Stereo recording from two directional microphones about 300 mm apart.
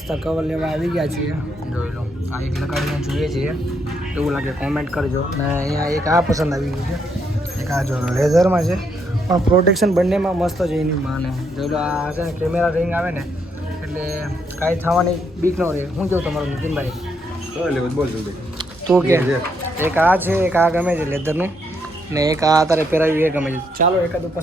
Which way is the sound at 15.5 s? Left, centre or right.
Centre.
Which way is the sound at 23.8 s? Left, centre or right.
Right.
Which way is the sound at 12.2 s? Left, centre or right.
Centre.